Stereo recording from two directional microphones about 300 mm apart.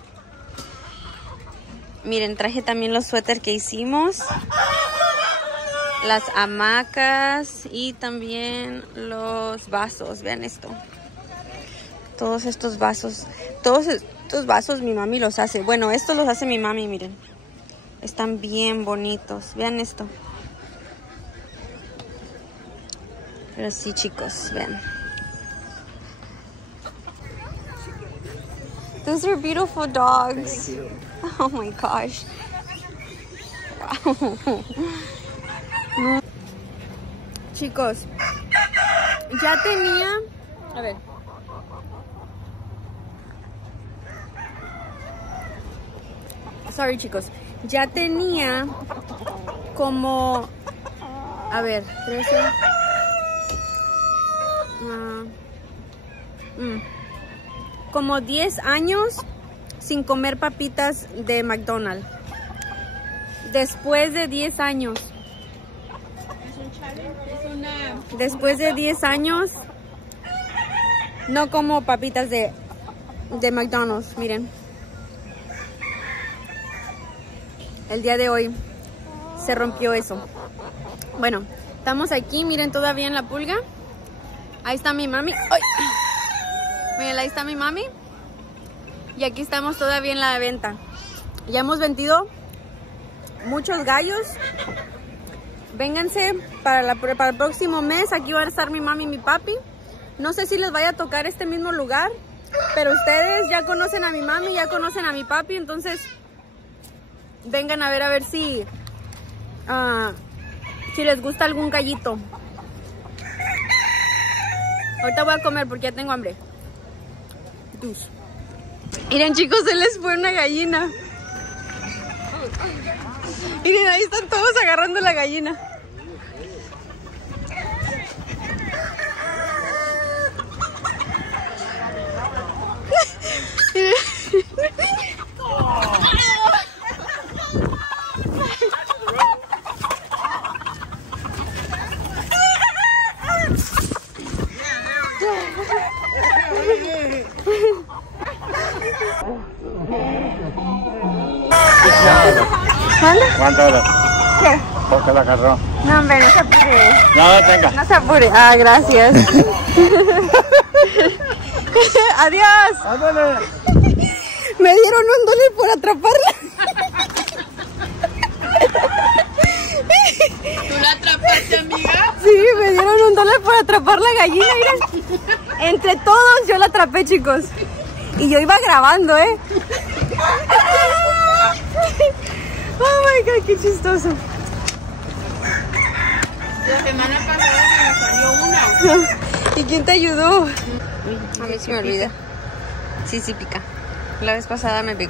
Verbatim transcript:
Miren, traje también los suéteres que hicimos. Las hamacas y también los vasos. Vean esto. Todos estos vasos. Todos estos vasos mi mami los hace. Bueno, estos los hace mi mami, miren. Están bien bonitos. Vean esto. Pero sí, chicos, vean. Those are beautiful dogs. Thank you. Oh my gosh. Wow. No. Chicos, ya tenía, a ver, sorry chicos, ya tenía como, a ver, trece, uh, mm, como diez años sin comer papitas de McDonald's. Después de diez años. Después de diez años no como papitas de, de McDonald's. Miren. El día de hoy se rompió eso. Bueno, estamos aquí. Miren todavía en la pulga. Ahí está mi mami. ¡Ay! Miren, ahí está mi mami. Y aquí estamos todavía en la venta. Ya hemos vendido muchos gallos. Vénganse para, la, para el próximo mes. Aquí van a estar mi mami y mi papi. No sé si les vaya a tocar este mismo lugar, pero ustedes ya conocen a mi mami, ya conocen a mi papi. Entonces vengan a ver a ver si uh, si les gusta algún gallito. Ahorita voy a comer porque ya tengo hambre. Dus. Miren chicos, se les fue una gallina. Miren, ahí están todos agarrando la gallina. ¿Cuánto horas? ¿Qué? Porque la agarró. No, hombre, no se apure. No, tenga. No se apure. Ah, gracias. Adiós. Ándale. Me dieron un dólar por atraparla. ¿Tú la atrapaste, amiga? Sí, me dieron un dólar por atrapar la gallina. Miren. Entre todos yo la atrapé, chicos. Y yo iba grabando, ¿eh? Oh my god, qué chistoso. La semana pasada se me salió una. ¿Y quién te ayudó? A mí se me olvida. Sí, sí pica. La vez pasada me picó.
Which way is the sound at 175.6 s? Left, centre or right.
Centre.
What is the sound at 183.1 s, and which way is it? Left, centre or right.
Speech, centre.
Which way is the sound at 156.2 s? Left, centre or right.
Right.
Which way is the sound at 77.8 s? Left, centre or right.
Centre.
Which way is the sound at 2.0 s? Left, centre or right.
Centre.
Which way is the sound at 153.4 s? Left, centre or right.
Centre.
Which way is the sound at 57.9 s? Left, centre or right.
Centre.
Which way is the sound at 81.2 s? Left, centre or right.
Centre.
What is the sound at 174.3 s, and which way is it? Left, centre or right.
Speech, right.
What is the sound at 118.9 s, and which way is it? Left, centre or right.
A woman's voice, centre.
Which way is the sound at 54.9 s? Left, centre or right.
Centre.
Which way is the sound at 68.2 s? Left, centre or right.
Centre.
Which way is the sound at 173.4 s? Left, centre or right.
Centre.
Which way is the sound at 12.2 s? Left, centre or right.
Centre.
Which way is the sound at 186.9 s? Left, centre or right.
Right.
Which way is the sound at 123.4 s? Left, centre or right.
Centre.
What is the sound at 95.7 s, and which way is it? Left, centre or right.
Speech, centre.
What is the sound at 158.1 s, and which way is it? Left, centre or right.
Speech, centre.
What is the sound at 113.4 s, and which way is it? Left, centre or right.
Chicken, left.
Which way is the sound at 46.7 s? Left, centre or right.
Centre.